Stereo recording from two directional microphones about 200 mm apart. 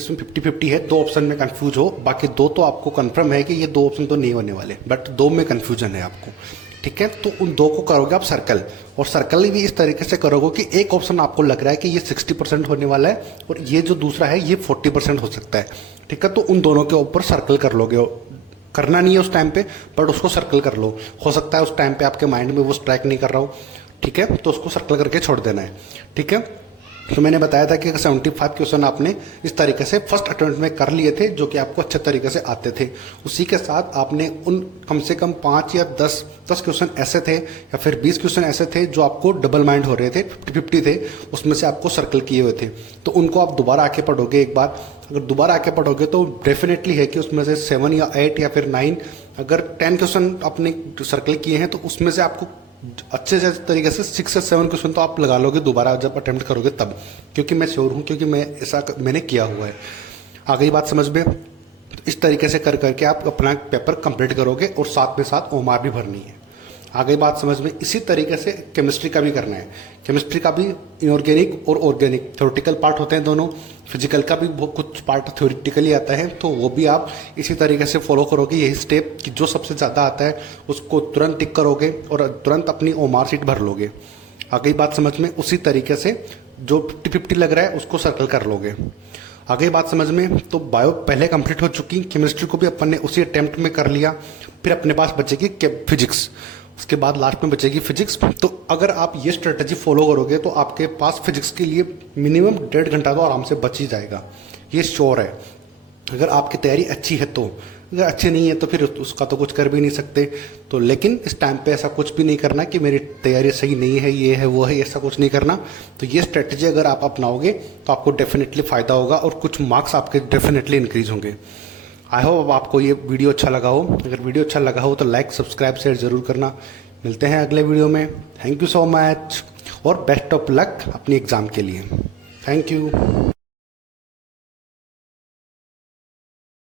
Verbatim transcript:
इसमें fifty fifty है, दो ऑप्शन में कंफ्यूज हो, बाकी दो तो आपको कंफर्म है कि ये दो ऑप्शन तो नहीं होने वाले, बट दो में कंफ्यूजन है आपको, ठीक है। तो उन दो को करोगे आप सर्कल, और सर्कल भी इस तरीके से करोगे कि एक ऑप्शन आपको लग रहा है कि ये सिक्सटी परसेंट होने वाला है और ये जो दूसरा है ये फोर्टी परसेंट हो सकता है, ठीक है। तो उन दोनों के ऊपर सर्कल कर लोगे, करना नहीं है उस टाइम पे, बट उसको सर्कल कर लो। हो सकता है उस टाइम पे आपके माइंड में वो स्ट्राइक नहीं कर रहा हो, ठीक है, तो उसको सर्कल करके छोड़ देना है, ठीक है। तो मैंने बताया था कि अगर सेवेंटी फाइव क्वेश्चन आपने इस तरीके से फर्स्ट अटेम्प्ट में कर लिए थे, जो कि आपको अच्छे तरीके से आते थे, उसी के साथ आपने उन कम से कम पाँच या दस दस क्वेश्चन ऐसे थे या फिर बीस क्वेश्चन ऐसे थे जो आपको डबल माइंड हो रहे थे, फिफ्टी फिफ्टी थे, उसमें से आपको सर्कल किए हुए थे। तो उनको आप दोबारा आके पढ़ोगे एक बार, अगर दोबारा आके पढ़ोगे तो डेफिनेटली है कि उसमें से सेवन या एट या फिर नाइन, अगर टेन क्वेश्चन आपने सर्कल किए हैं तो उसमें से आपको अच्छे से तरीके से सिक्स से सेवन क्वेश्चन तो आप लगा लोगे दोबारा जब अटेम्प्ट करोगे तब, क्योंकि मैं श्योर हूँ, क्योंकि मैं ऐसा मैंने किया हुआ है। आ गई बात समझ में? तो इस तरीके से कर करके आप अपना पेपर कंप्लीट करोगे और साथ में साथ ओमार भी भरनी है। आ गई बात समझ में? इसी तरीके से केमिस्ट्री का भी करना है। केमिस्ट्री का भी इनऑर्गेनिक और ऑर्गेनिक थ्योरेटिकल पार्ट होते हैं दोनों, फिजिकल का भी कुछ पार्ट थ्योरेटिकली आता है, तो वो भी आप इसी तरीके से फॉलो करोगे यही स्टेप कि जो सबसे ज़्यादा आता है उसको तुरंत टिक करोगे और तुरंत अपनी ओमार शीट भर लोगे। आ गई बात समझ में? उसी तरीके से जो फिफ्टी फिफ्टी लग रहा है उसको सर्कल कर लोगे। आ गई बात समझ में? तो बायो पहले कंप्लीट हो चुकी, केमिस्ट्री को भी अपन ने उसी अटेम्प्ट में कर लिया, फिर अपने पास बचेगी फिजिक्स, उसके बाद लास्ट में बचेगी फिजिक्स। तो अगर आप ये स्ट्रेटजी फॉलो करोगे तो आपके पास फिजिक्स के लिए मिनिमम डेढ़ घंटा तो आराम से बच ही जाएगा, ये श्योर है, अगर आपकी तैयारी अच्छी है तो। अगर अच्छी नहीं है तो फिर उसका तो कुछ कर भी नहीं सकते। तो लेकिन इस टाइम पे ऐसा कुछ भी नहीं करना कि मेरी तैयारी सही नहीं है, ये है वो है, ऐसा कुछ नहीं करना। तो ये स्ट्रेटजी अगर आप अपनाओगे तो आपको डेफिनेटली फ़ायदा होगा और कुछ मार्क्स आपके डेफिनेटली इंक्रीज होंगे। आई होप आपको ये वीडियो अच्छा लगा हो। अगर वीडियो अच्छा लगा हो तो लाइक सब्सक्राइब शेयर जरूर करना। मिलते हैं अगले वीडियो में। थैंक यू सो मच और बेस्ट ऑफ लक अपनी एग्ज़ाम के लिए। Thank you.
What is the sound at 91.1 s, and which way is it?
A man's voice, 50° right (ahead or behind).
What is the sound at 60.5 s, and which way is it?
A man's voice, 50° right (ahead or behind).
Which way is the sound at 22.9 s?
45° right (ahead or behind).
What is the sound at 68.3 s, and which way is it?
A man's voice, 45° right (ahead or behind).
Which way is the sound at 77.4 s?
45° right (ahead or behind).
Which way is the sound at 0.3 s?
45° right (ahead or behind).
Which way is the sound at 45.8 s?
40° right (ahead or behind).